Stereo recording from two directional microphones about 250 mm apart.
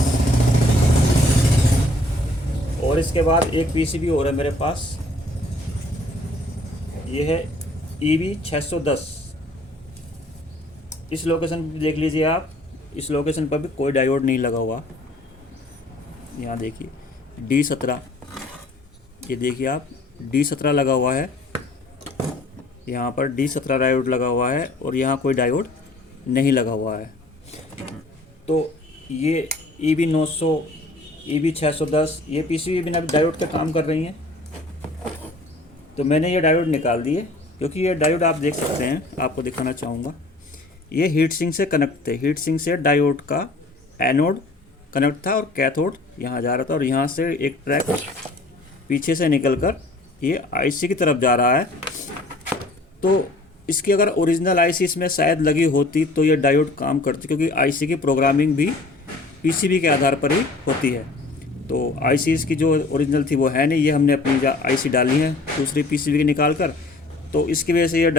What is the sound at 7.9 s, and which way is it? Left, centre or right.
Speech, left.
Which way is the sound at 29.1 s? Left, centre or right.
Left.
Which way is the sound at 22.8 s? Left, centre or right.
Left.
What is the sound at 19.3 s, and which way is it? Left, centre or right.
Speech, left.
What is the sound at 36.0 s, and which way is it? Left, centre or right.
Speech, left.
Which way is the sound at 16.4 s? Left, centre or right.
Left.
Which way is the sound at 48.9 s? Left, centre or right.
Left.